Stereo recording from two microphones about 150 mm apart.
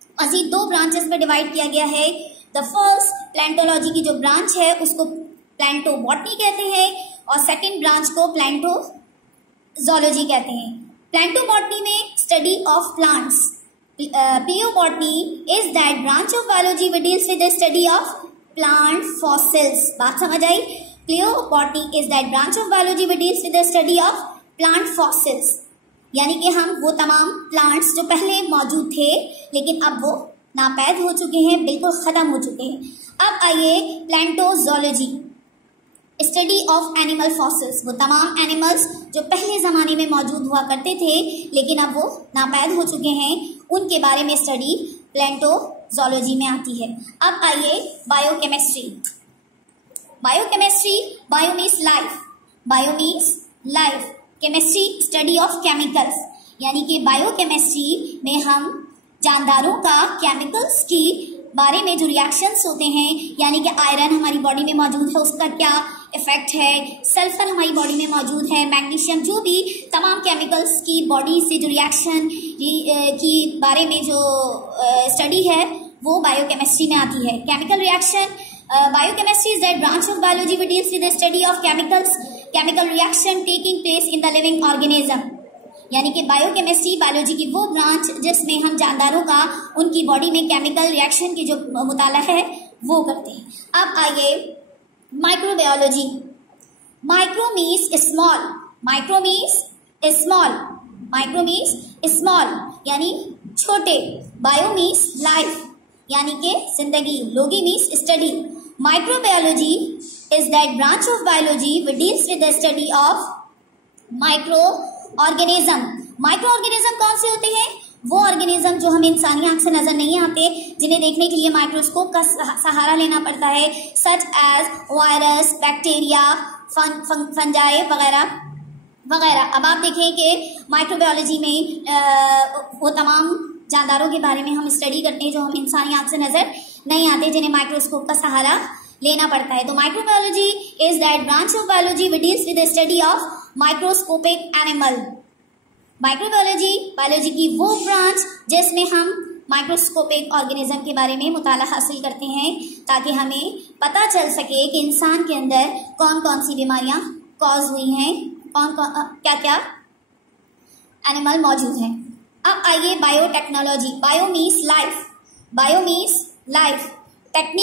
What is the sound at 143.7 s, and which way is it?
A woman's voice, 50° right (ahead or behind).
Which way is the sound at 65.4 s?
55° right (ahead or behind).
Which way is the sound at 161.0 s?
50° right (ahead or behind).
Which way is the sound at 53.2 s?
50° right (ahead or behind).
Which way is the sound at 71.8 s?
50° right (ahead or behind).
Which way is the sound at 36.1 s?
50° right (ahead or behind).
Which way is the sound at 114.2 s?
45° right (ahead or behind).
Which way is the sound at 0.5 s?
50° right (ahead or behind).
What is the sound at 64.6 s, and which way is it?
A woman's voice, 55° right (ahead or behind).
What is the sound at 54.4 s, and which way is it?
Child singing, 50° right (ahead or behind).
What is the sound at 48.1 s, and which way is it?
Child singing, 45° right (ahead or behind).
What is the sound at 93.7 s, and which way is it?
A woman's voice, 50° right (ahead or behind).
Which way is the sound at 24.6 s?
50° right (ahead or behind).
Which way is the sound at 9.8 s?
50° right (ahead or behind).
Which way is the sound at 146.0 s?
45° right (ahead or behind).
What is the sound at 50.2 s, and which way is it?
Child singing, 55° right (ahead or behind).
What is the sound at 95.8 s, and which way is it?
A woman's voice, 40° right (ahead or behind).